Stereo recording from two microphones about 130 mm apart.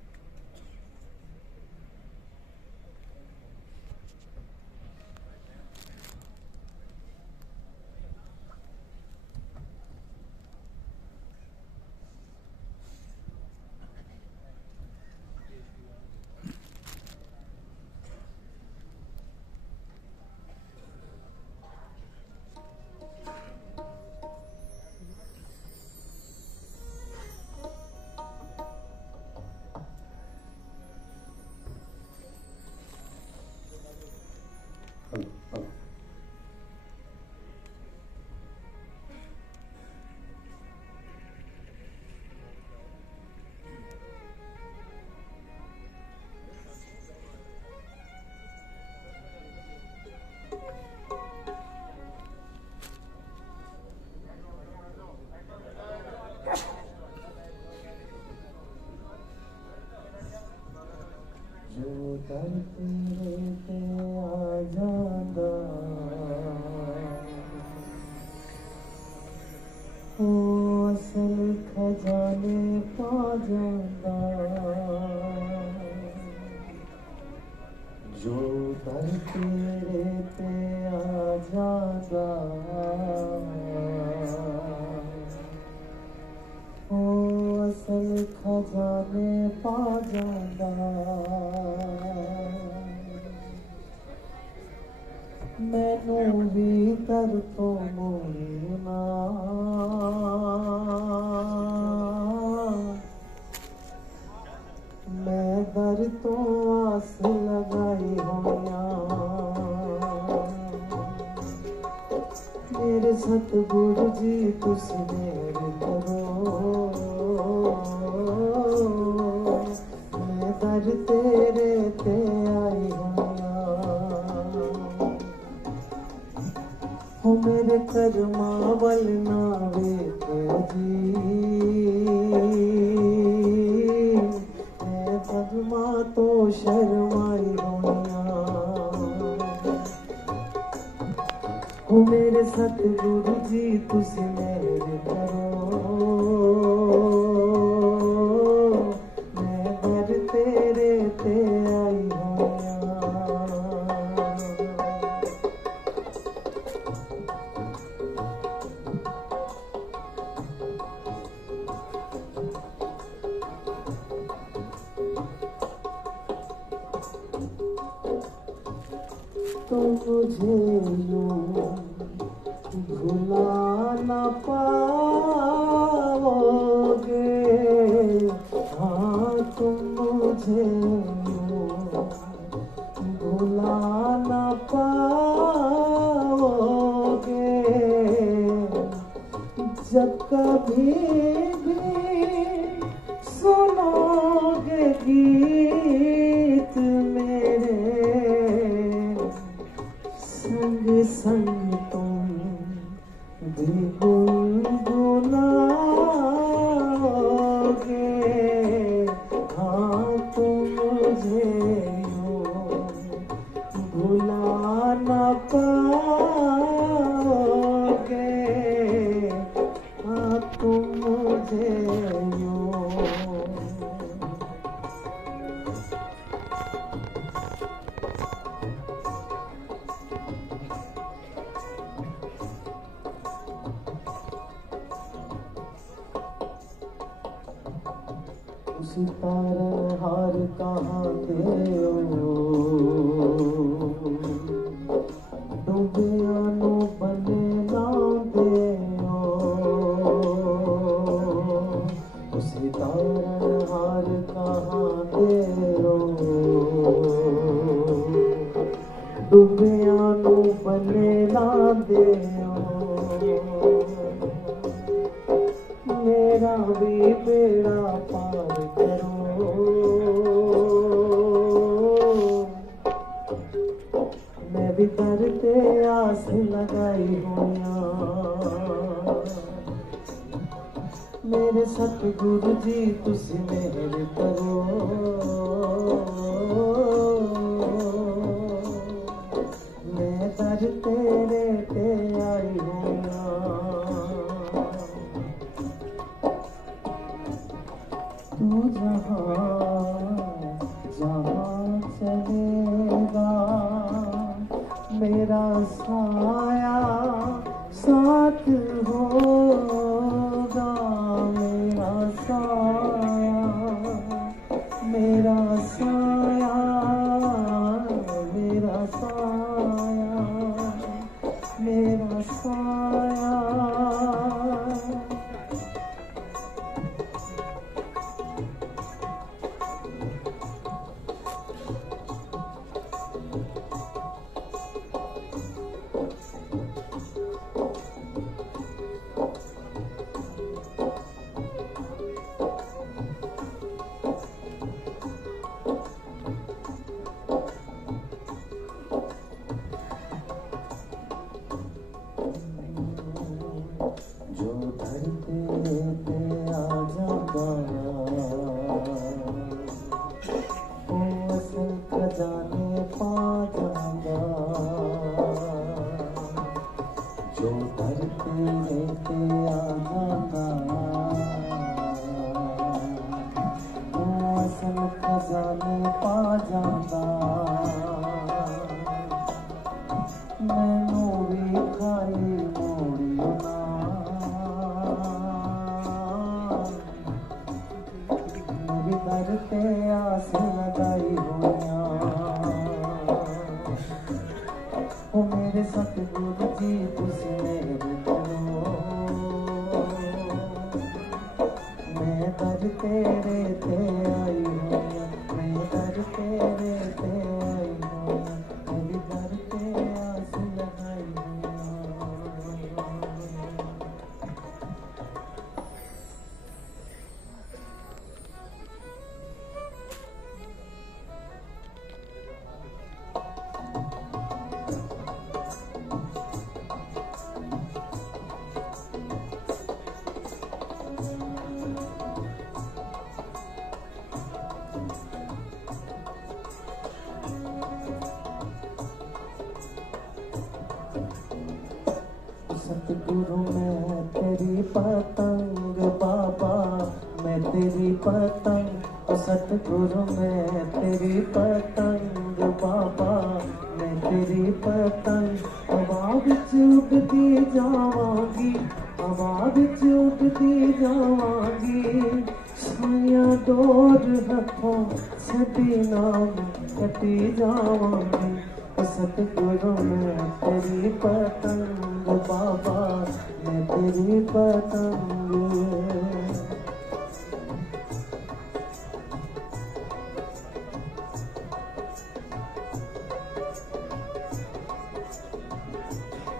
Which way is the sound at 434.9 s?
10° left (ahead or behind).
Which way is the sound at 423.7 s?
10° left (ahead or behind).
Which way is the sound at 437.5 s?
10° left (ahead or behind).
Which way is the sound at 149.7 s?
10° left (ahead or behind).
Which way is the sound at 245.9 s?
30° left (ahead or behind).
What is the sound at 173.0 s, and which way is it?
Music, 5° left (ahead or behind).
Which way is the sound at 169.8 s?
10° left (ahead or behind).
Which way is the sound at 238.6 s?
30° left (ahead or behind).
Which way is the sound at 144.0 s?
10° left (ahead or behind).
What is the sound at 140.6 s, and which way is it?
Music, 10° left (ahead or behind).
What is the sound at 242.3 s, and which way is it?
Music, 30° left (ahead or behind).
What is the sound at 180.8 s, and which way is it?
Music, 5° left (ahead or behind).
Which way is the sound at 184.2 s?
10° left (ahead or behind).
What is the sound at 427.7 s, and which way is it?
Music, 10° left (ahead or behind).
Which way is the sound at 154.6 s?
10° left (ahead or behind).